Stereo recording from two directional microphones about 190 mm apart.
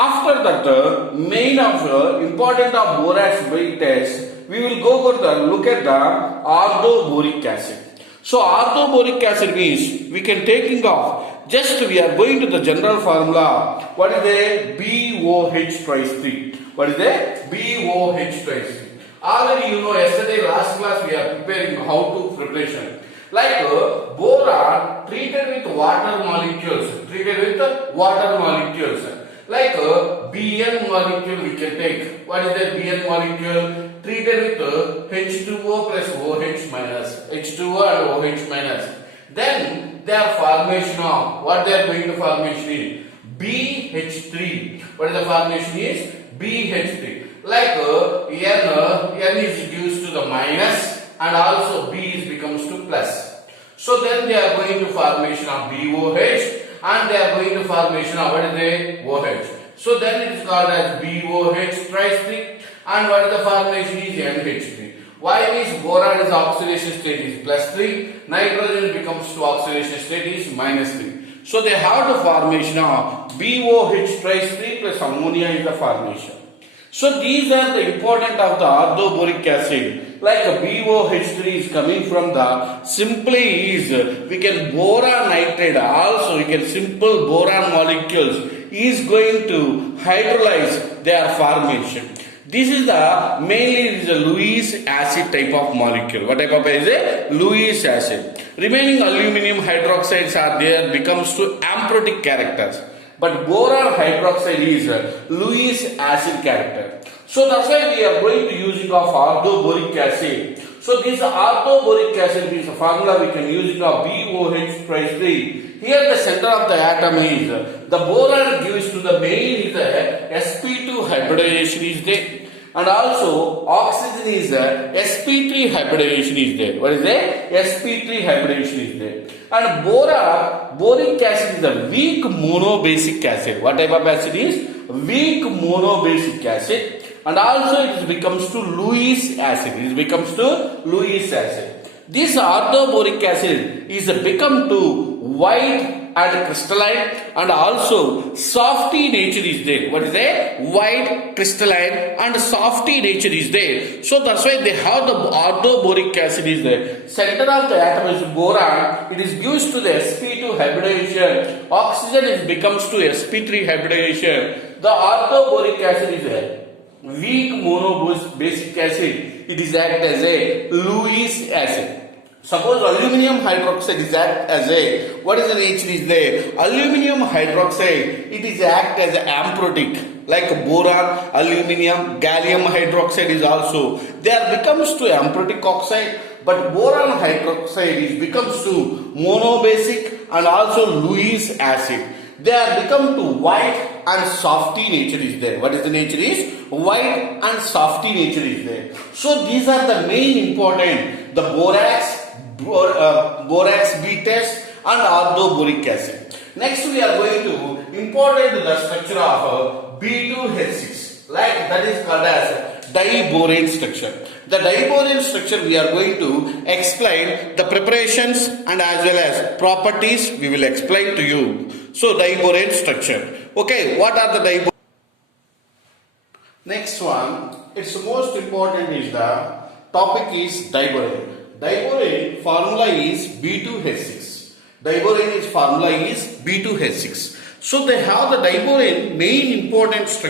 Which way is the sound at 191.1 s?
30° left (ahead or behind).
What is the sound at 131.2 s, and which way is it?
A man's voice, 20° left (ahead or behind).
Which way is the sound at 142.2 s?
25° left (ahead or behind).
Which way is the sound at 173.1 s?
20° left (ahead or behind).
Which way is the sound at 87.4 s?
45° left (ahead or behind).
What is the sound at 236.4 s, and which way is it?
A man's voice, 55° left (ahead or behind).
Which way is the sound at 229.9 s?
25° left (ahead or behind).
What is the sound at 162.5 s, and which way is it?
A man's voice, 40° left (ahead or behind).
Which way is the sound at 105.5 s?
20° left (ahead or behind).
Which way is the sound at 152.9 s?
45° left (ahead or behind).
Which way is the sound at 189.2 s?
25° left (ahead or behind).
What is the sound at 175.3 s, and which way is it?
Speech, 25° left (ahead or behind).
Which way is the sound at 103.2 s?
25° left (ahead or behind).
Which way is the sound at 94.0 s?
45° left (ahead or behind).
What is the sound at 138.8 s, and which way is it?
Speech, 25° left (ahead or behind).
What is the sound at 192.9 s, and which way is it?
A man's voice, 20° left (ahead or behind).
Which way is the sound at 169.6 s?
20° left (ahead or behind).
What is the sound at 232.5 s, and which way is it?
Speech, 35° left (ahead or behind).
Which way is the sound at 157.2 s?
25° left (ahead or behind).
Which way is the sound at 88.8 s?
40° left (ahead or behind).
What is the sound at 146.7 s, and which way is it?
A man's voice, 25° left (ahead or behind).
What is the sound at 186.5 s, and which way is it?
A man's voice, 15° left (ahead or behind).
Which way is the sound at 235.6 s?
35° left (ahead or behind).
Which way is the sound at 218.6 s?
45° left (ahead or behind).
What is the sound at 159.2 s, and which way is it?
A man's voice, 15° left (ahead or behind).